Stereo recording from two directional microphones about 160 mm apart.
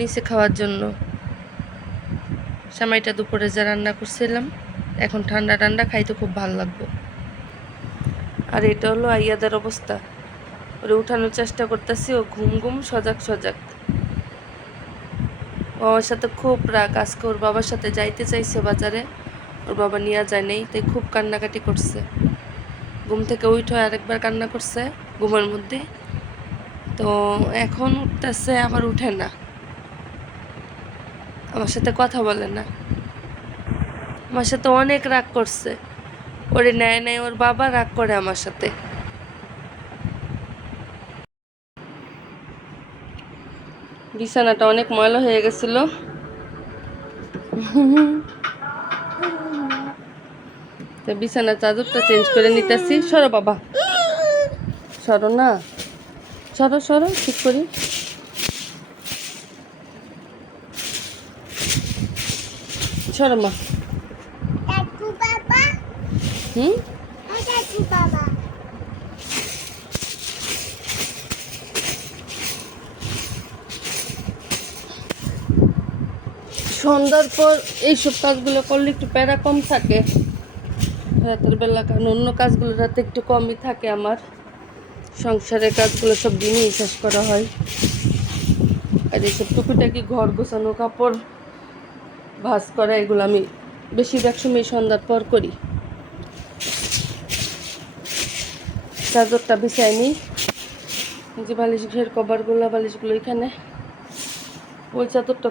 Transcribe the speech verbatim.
নিচে খাওয়ার জন্য সেমাইটা দুপুরে যা রান্না করছিলাম, এখন ঠান্ডা ঠান্ডা খাইতে খুব ভালো লাগবে। আর এটা হলো আইয়াদের অবস্থা, ওরে উঠানোর চেষ্টা করতেছি, ও ঘুম ঘুম সজাগ সজাগ। বাবার সাথে খুব রাগ, আজকে ওর বাবার সাথে যাইতে চাইছে বাজারে, ওর বাবা নিয়ে যায় নেই, তাই খুব কান্নাকাটি করছে। ঘুম থেকে উঠে আরেকবার কান্না করছে ঘুমের মধ্যে, তো এখন উঠতেছে আবার উঠে না, আমার সাথে কথা বলে না, আমার সাথে অনেক রাগ করছে। ওরে নেয় নেয় ওর বাবা রাগ করে আমার সাথে। বিছানাটা অনেক ময়লা হয়ে গেছিল, তো বিছানার চাদরটা চেঞ্জ করে নিতেছি। সরো বাবা, সরো না, সরো সরো ঠিক করি। সরো মা। হুম সন্ধ্যার পর এইসব কাজগুলো করলে একটু প্যারা কম থাকে রাতের বেলা, কারণ অন্য কাজগুলো রাতে একটু কমই থাকে। আমার সংসারের কাজগুলো সব দিনই শেষ করা হয়, আর এইসব টুকিটাকি ঘর গোছানো, কাপড় ভাঁজ করা, এগুলো আমি বেশিরভাগ সময় সন্ধ্যার পর করি। চাদরটা বিছাই নিই, যে বালিশ ঘের কভারগুলো, বালিশগুলো এখানে, ওই চাদরটা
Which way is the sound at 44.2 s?
Centre (ahead or behind).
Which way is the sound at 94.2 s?
40° right (ahead or behind).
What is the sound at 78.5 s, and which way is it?
Speech, 40° right (ahead or behind).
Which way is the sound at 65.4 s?
40° left (ahead or behind).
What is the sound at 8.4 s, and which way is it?
Speech, 5° right (ahead or behind).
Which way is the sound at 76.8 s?
20° right (ahead or behind).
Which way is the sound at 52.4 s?
Centre (ahead or behind).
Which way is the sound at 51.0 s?
10° right (ahead or behind).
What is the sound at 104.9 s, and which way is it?
Speech, 10° right (ahead or behind).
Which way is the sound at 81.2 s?
40° right (ahead or behind).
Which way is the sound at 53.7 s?
30° right (ahead or behind).